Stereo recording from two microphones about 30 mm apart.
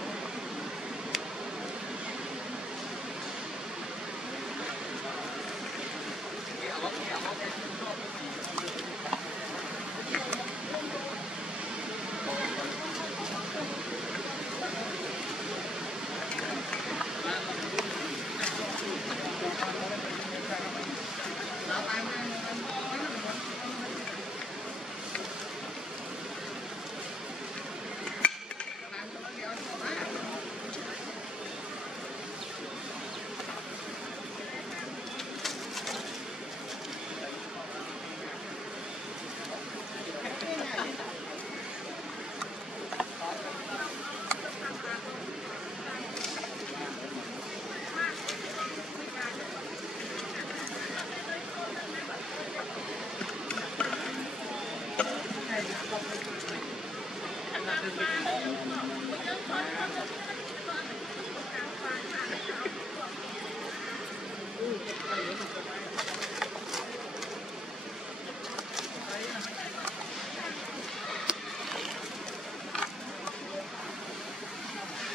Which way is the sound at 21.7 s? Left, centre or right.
Centre.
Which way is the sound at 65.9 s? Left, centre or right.
Centre.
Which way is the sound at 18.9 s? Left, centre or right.
Centre.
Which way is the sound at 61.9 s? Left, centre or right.
Centre.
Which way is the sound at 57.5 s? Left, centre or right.
Centre.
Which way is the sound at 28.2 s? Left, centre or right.
Left.